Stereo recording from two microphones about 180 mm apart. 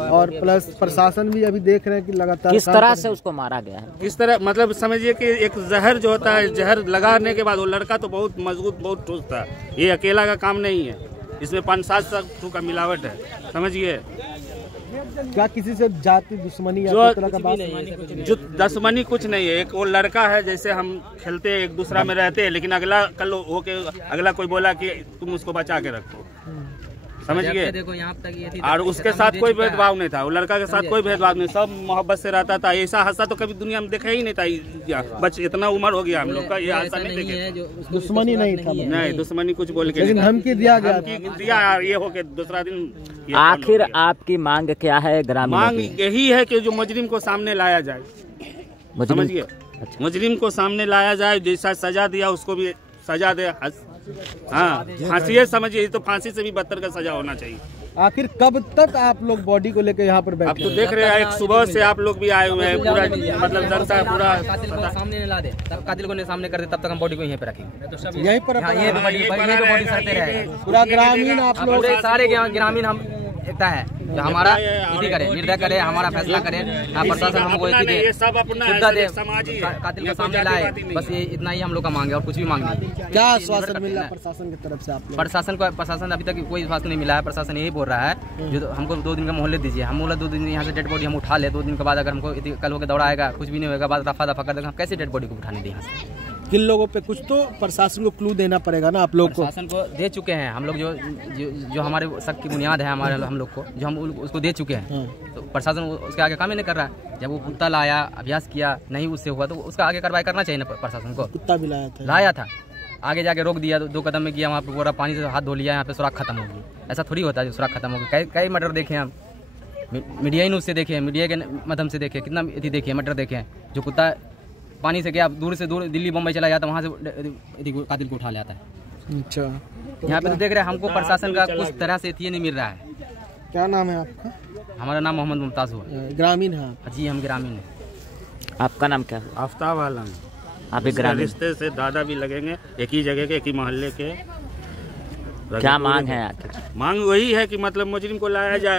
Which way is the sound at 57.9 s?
65° left (ahead or behind).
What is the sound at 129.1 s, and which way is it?
Speech, 60° right (ahead or behind).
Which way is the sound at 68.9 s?
75° right (ahead or behind).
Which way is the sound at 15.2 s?
60° left (ahead or behind).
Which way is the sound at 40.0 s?
55° left (ahead or behind).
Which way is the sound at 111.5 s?
45° right (ahead or behind).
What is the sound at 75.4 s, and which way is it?
Speech, centre (ahead or behind).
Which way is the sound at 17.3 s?
45° left (ahead or behind).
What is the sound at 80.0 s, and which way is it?
A man's voice, 75° right (ahead or behind).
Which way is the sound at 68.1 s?
90° right.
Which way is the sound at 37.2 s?
60° left (ahead or behind).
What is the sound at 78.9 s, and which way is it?
Speech, 65° right (ahead or behind).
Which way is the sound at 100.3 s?
5° right (ahead or behind).